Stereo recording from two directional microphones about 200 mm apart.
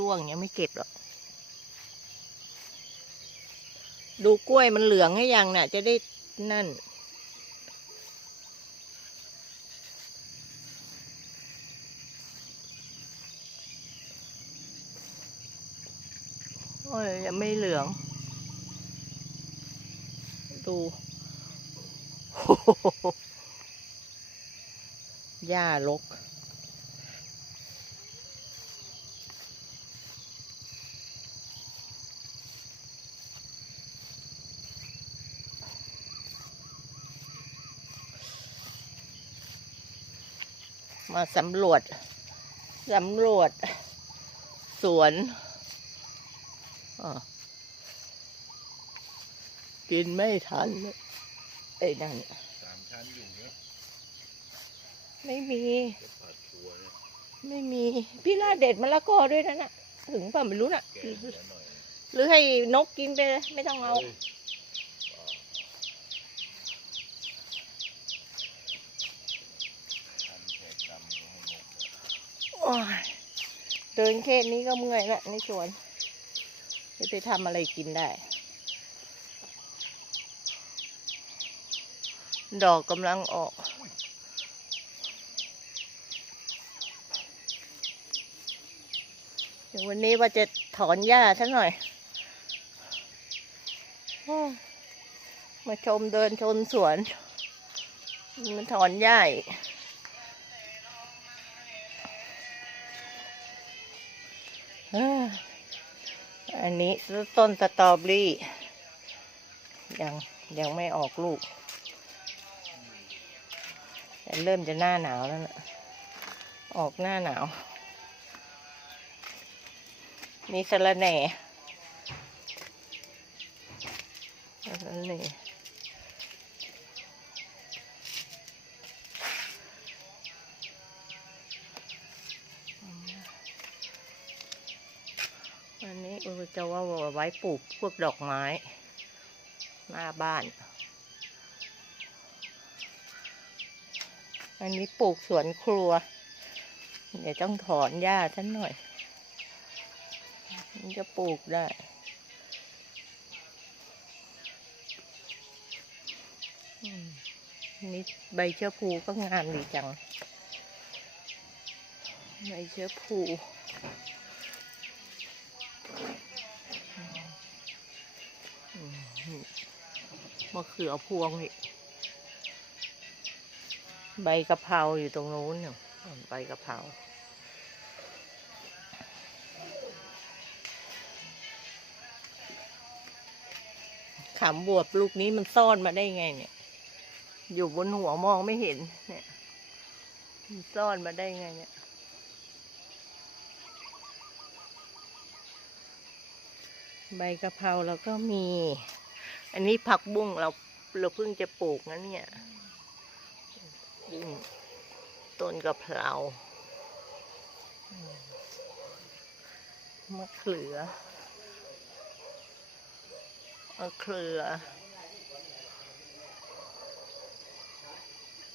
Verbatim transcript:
ร่วงยังไม่เก็บหรอกดูกล้วยมันเหลืองให้ยังเนี่ยจะได้นั่นโอ้ยยังไม่เหลืองดูหญ้ารกมาสำรวจสำรวจสวนกินไม่ทันไอ้นั่นสามชั้นอยู่เยอะไม่มีไม่มีพี่ลาเด็ดมะละกอด้วยนะน่ะถึงป่ะไม่รู้น่ะหรือให้นกกินไปเลยไม่ต้องเอาเดินแค่นี้ก็เมื่อยละในสวนจะไปทำอะไรกินได้ดอกกำลังออกเดี๋ยววันนี้ว่าจะถอนหญ้าซะหน่อยมาชมเดินชมสวนมันถอนหญ้าอันนี้ต้นสตรอเบอรี่ยังยังไม่ออกลูกแต่เริ่มจะหน้าหนาวแล้วนะออกหน้าหนาวมีสะระแหน่สะระแหน่อันนี้เออจะว่าไว้ปลูกพวกดอกไม้หน้าบ้านอันนี้ปลูกสวนครัวเดี๋ยวต้องถอนหญ้าสักหน่อยมันจะปลูกได้นี่ใบเชื้อพลูก็งามดีจังใบเชื้อพลูมะเขือพวงนี่ใบกะเพราอยู่ตรงนู้นเนี่ยใบกะเพราขามบวบลูกนี้มันซ่อนมาได้ไงเนี่ยอยู่บนหัวมองไม่เห็นเนี่ยมันซ่อนมาได้ไงเนี่ยใบกะเพราเราก็มีอันนี้ผักบุ้งเราเราเพิ่งจะปลูกนะเนี่ยต้นกะเพรามะเขือมะเขือ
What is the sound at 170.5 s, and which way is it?
Speech, 10° right (ahead or behind).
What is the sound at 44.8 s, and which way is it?
Speech, 30° right (ahead or behind).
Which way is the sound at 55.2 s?
30° right (ahead or behind).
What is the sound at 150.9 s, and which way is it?
Speech, 25° right (ahead or behind).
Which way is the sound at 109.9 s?
Centre (ahead or behind).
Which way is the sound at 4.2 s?
25° right (ahead or behind).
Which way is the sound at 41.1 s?
20° right (ahead or behind).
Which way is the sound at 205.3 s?
Centre (ahead or behind).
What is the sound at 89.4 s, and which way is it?
Speech, 15° right (ahead or behind).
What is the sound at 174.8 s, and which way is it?
Speech, 5° right (ahead or behind).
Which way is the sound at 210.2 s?
15° right (ahead or behind).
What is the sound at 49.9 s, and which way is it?
Speech, 20° right (ahead or behind).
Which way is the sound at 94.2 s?
15° right (ahead or behind).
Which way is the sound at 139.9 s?
10° right (ahead or behind).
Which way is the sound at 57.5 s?
30° right (ahead or behind).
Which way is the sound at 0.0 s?
25° right (ahead or behind).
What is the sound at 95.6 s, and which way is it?
Speech, 10° right (ahead or behind).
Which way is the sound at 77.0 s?
20° right (ahead or behind).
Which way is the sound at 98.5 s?
10° right (ahead or behind).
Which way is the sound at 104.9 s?
20° right (ahead or behind).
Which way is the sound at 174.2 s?
20° right (ahead or behind).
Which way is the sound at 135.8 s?
5° right (ahead or behind).